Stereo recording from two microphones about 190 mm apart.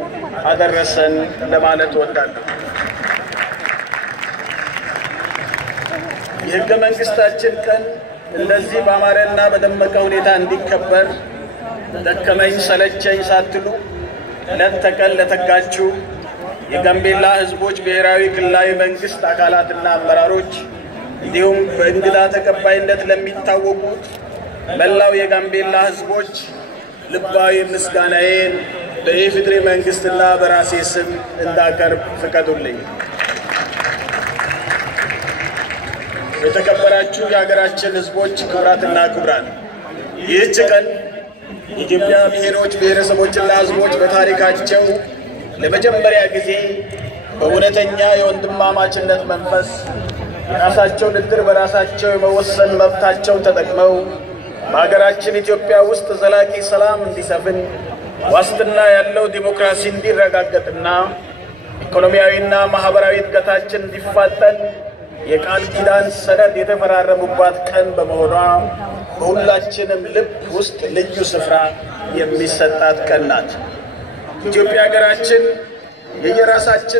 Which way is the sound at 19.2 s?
50° left (ahead or behind).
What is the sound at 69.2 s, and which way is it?
A man's voice, 20° left (ahead or behind).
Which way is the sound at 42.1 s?
60° left (ahead or behind).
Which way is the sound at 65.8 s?
Centre (ahead or behind).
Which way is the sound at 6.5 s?
55° left (ahead or behind).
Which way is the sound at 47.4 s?
35° left (ahead or behind).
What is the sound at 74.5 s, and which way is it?
A man's voice, 65° left (ahead or behind).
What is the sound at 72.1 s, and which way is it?
A man's voice, 60° left (ahead or behind).